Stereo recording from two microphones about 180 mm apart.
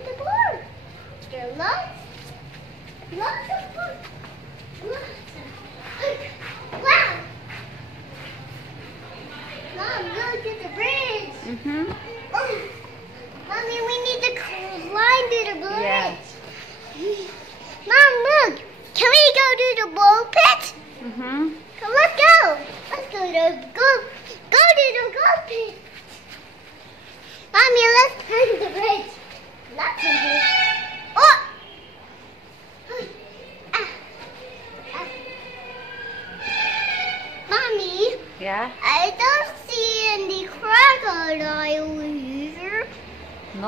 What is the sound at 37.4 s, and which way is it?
Babbling, centre (ahead or behind).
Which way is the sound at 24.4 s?
35° right (ahead or behind).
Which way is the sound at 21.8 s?
Centre (ahead or behind).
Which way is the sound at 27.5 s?
Centre (ahead or behind).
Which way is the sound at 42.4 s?
5° right (ahead or behind).